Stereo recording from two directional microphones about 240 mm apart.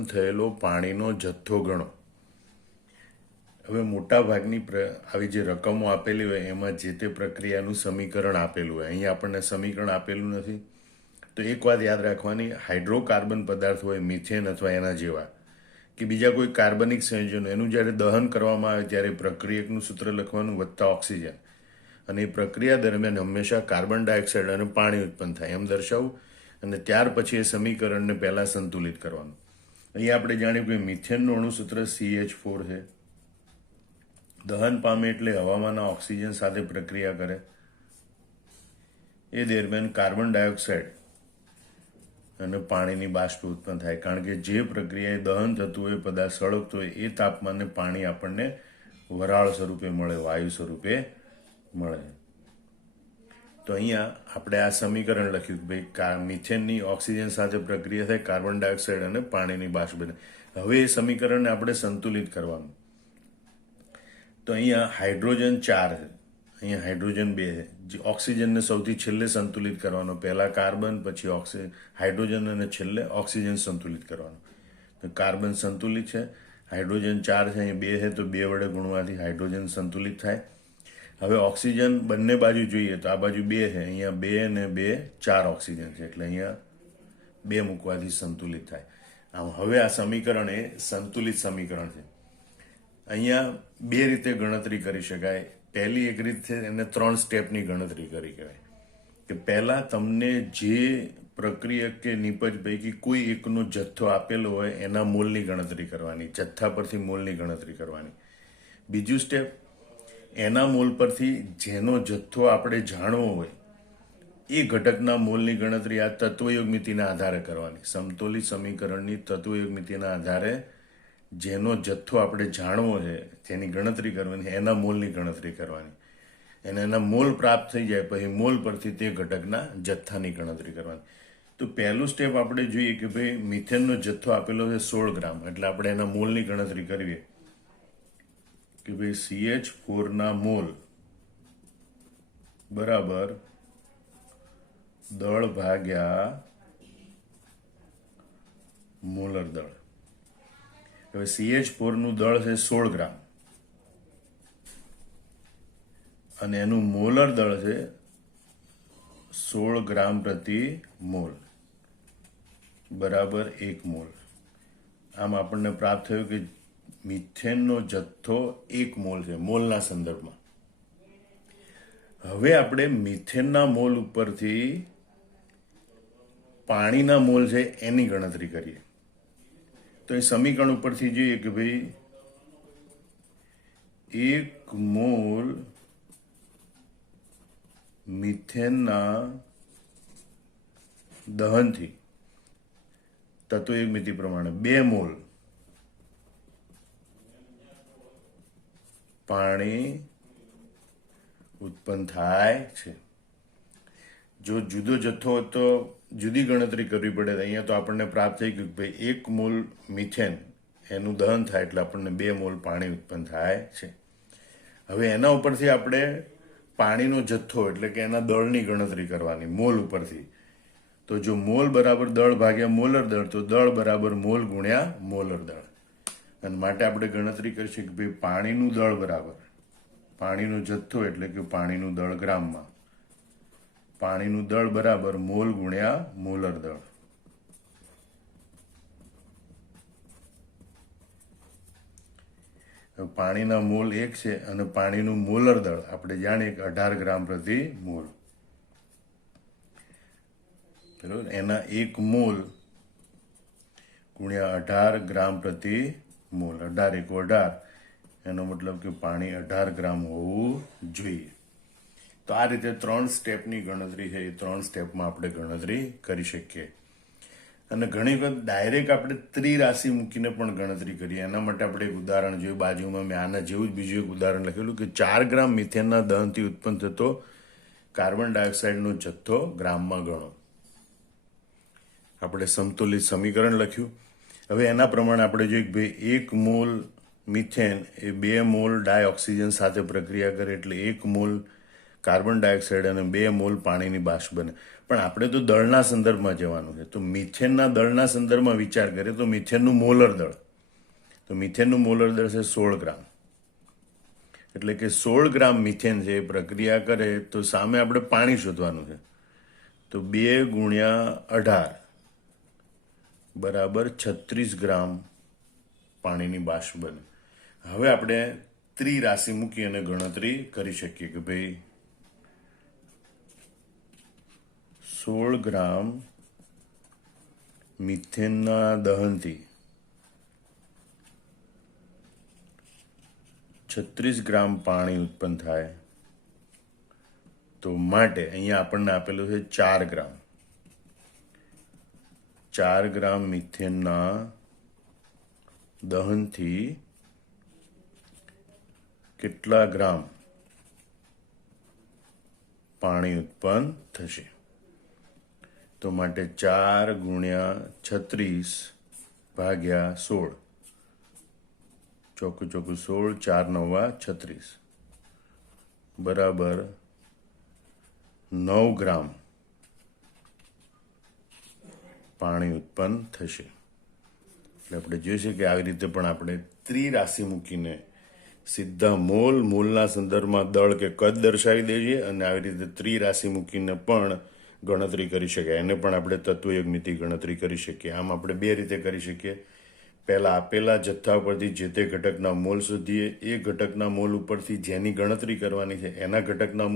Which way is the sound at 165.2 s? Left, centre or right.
Left.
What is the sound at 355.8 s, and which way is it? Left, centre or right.
Speech, left.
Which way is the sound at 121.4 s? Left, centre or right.
Left.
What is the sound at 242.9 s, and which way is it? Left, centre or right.
Speech, left.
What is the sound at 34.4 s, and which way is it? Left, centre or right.
Speech, left.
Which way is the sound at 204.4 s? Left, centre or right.
Left.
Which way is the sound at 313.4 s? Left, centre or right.
Left.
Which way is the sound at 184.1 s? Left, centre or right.
Left.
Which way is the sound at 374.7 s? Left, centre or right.
Left.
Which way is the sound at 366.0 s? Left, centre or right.
Left.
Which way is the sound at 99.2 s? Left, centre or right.
Left.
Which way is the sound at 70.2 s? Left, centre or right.
Left.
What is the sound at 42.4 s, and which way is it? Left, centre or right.
Speech, left.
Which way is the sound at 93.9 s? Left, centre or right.
Left.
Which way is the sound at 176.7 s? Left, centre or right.
Left.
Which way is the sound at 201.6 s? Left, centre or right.
Left.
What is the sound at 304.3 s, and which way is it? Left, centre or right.
Speech, left.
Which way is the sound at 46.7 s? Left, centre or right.
Left.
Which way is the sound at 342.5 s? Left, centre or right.
Left.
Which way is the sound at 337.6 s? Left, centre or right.
Left.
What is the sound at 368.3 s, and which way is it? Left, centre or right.
Speech, left.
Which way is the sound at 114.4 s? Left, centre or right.
Left.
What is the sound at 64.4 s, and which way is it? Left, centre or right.
Speech, left.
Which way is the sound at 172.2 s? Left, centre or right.
Left.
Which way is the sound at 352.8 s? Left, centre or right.
Left.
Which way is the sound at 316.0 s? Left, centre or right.
Left.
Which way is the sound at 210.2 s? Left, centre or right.
Left.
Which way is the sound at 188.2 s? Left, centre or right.
Left.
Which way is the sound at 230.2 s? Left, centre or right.
Left.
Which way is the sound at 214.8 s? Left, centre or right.
Left.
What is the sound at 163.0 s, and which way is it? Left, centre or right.
Speech, left.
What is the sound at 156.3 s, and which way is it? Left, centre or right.
Speech, left.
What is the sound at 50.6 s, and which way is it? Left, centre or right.
Speech, left.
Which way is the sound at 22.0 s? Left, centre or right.
Left.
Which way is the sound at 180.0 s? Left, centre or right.
Left.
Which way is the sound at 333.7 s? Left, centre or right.
Left.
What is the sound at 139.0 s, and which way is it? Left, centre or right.
Speech, left.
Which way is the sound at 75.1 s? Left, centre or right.
Left.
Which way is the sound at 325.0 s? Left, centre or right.
Left.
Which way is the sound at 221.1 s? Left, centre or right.
Left.